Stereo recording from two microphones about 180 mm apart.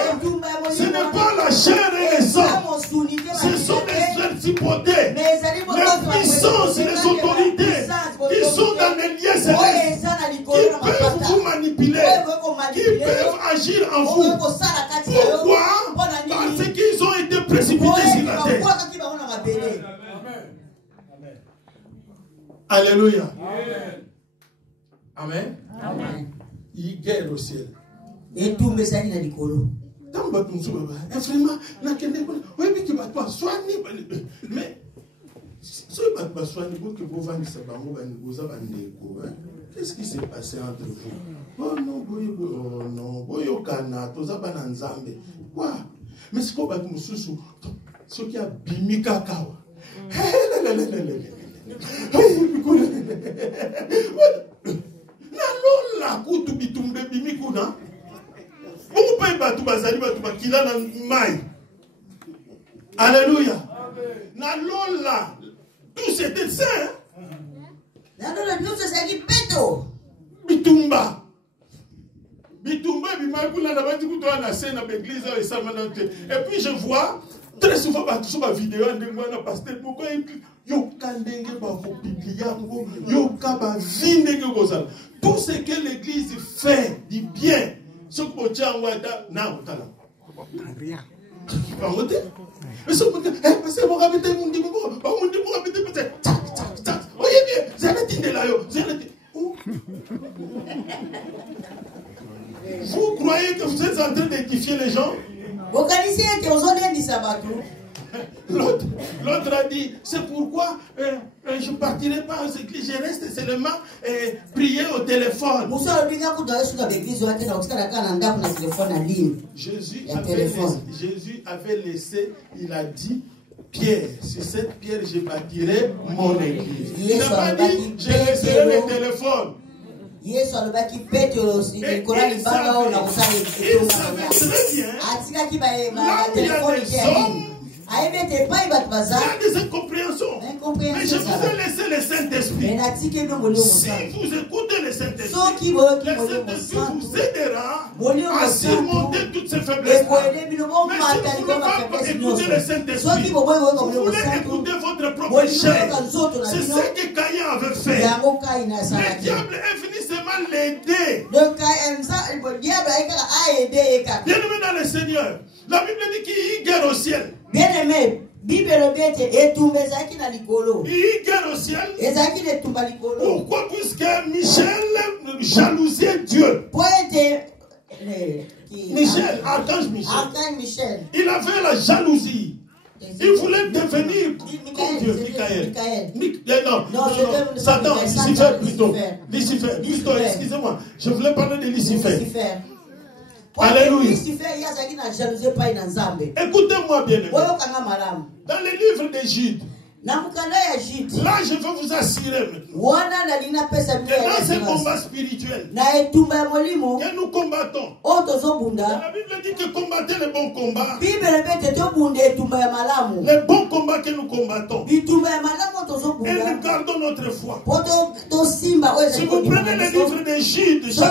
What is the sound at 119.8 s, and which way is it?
Speech, 25° left (ahead or behind).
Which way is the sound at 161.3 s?
25° left (ahead or behind).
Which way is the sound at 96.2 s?
25° left (ahead or behind).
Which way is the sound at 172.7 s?
20° left (ahead or behind).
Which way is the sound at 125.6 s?
25° left (ahead or behind).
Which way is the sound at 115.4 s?
25° left (ahead or behind).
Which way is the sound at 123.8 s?
25° left (ahead or behind).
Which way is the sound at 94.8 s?
25° left (ahead or behind).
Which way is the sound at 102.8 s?
25° left (ahead or behind).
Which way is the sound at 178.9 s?
25° left (ahead or behind).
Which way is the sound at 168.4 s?
25° left (ahead or behind).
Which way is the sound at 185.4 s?
25° left (ahead or behind).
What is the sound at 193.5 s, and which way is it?
Speech, 20° left (ahead or behind).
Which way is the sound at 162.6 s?
25° left (ahead or behind).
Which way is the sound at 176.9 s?
20° left (ahead or behind).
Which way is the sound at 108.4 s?
25° left (ahead or behind).